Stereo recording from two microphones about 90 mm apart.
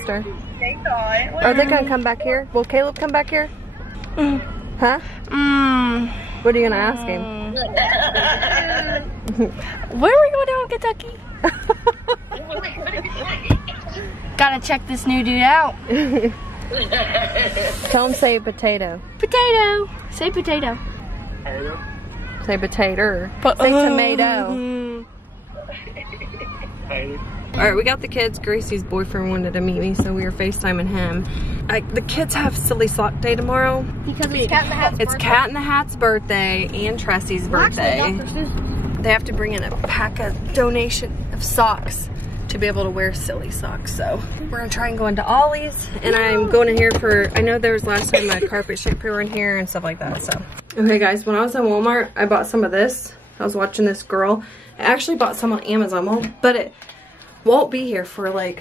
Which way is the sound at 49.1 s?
20° left (ahead or behind).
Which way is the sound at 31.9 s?
20° right (ahead or behind).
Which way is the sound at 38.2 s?
20° right (ahead or behind).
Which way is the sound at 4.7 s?
25° right (ahead or behind).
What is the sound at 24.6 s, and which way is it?
Speech, 10° right (ahead or behind).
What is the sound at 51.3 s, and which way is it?
Speech, 10° right (ahead or behind).